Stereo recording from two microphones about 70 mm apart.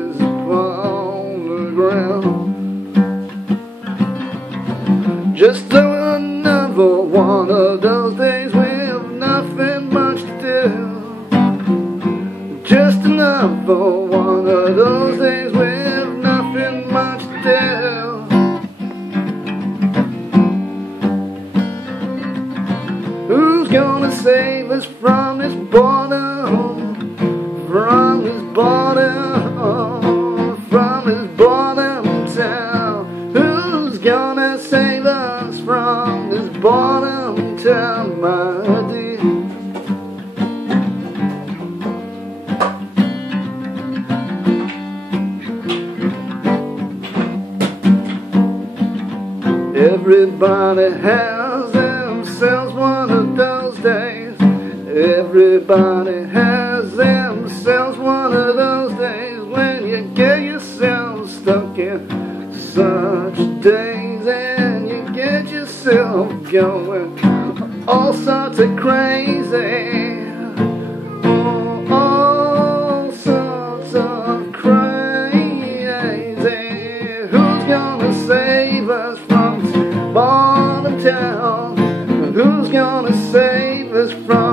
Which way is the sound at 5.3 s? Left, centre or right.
Centre.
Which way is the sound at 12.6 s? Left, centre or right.
Right.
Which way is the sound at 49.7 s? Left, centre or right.
Right.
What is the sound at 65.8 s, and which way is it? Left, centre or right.
Speech, right.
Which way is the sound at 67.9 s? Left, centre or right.
Right.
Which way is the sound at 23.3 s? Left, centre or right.
Right.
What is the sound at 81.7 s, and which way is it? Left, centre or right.
Music, centre.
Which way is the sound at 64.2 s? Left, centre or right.
Right.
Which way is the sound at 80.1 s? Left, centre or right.
Right.